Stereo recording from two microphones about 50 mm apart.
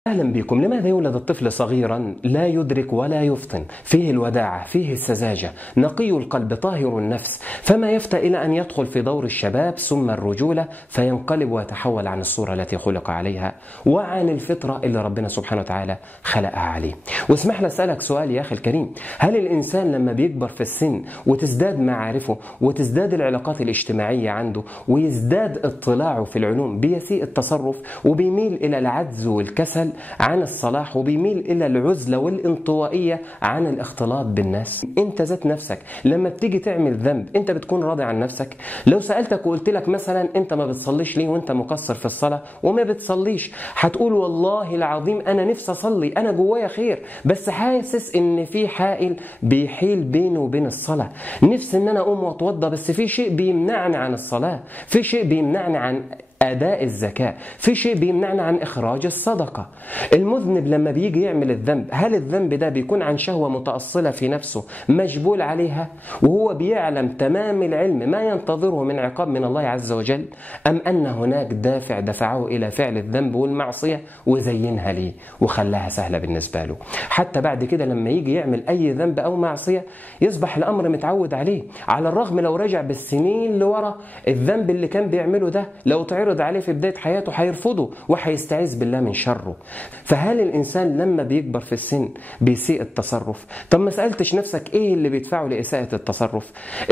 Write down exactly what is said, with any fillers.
أهلا بكم. لماذا يولد الطفل صغيرا لا يدرك ولا يفطن؟ فيه الوداعة، فيه السذاجة، نقي القلب، طاهر النفس، فما يفتى إلى أن يدخل في دور الشباب ثم الرجولة فينقلب ويتحول عن الصورة التي خلق عليها وعن الفطرة اللي ربنا سبحانه وتعالى خلقها عليه. واسمح لي أسألك سؤال يا أخي الكريم، هل الإنسان لما بيكبر في السن وتزداد معارفه وتزداد العلاقات الاجتماعية عنده ويزداد اطلاعه في العلوم بيسيء التصرف وبيميل إلى العجز والكسل عن الصلاح وبيميل إلى العزلة والانطوائية عن الاختلاط بالناس؟ انت ذات نفسك لما بتيجي تعمل ذنب انت بتكون راضي عن نفسك؟ لو سألتك وقلت لك مثلا انت ما بتصليش ليه وانت مقصر في الصلاة وما بتصليش، هتقول والله العظيم انا نفسي اصلي، انا جوايا خير بس حاسس ان في حائل بيحيل بيني وبين الصلاة، نفسي ان انا اقوم واتوضى بس في شيء بيمنعني عن الصلاة، في شيء بيمنعني عن أداء الزكاة، في شيء بيمنعنا عن إخراج الصدقة. المذنب لما بيجي يعمل الذنب، هل الذنب ده بيكون عن شهوة متأصلة في نفسه مجبول عليها وهو بيعلم تمام العلم ما ينتظره من عقاب من الله عز وجل، أم أن هناك دافع دفعه إلى فعل الذنب والمعصية وزينها ليه وخلاها سهلة بالنسبة له، حتى بعد كده لما يجي يعمل أي ذنب أو معصية يصبح الأمر متعود عليه، على الرغم لو رجع بالسنين لورا الذنب اللي كان بيعمله ده لو تعرض عليه في بداية حياته هيرفضه وهيستعيذ بالله من شره. فهل الإنسان لما بيكبر في السن بيسيء التصرف؟ طب ما سألتش نفسك إيه اللي بيدفعه لإساءة التصرف؟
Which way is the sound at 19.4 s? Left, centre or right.
Left.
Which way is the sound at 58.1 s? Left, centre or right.
Left.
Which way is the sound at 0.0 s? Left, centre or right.
Left.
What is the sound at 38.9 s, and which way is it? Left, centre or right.
Speech, left.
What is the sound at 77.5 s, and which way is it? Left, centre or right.
A woman's voice, left.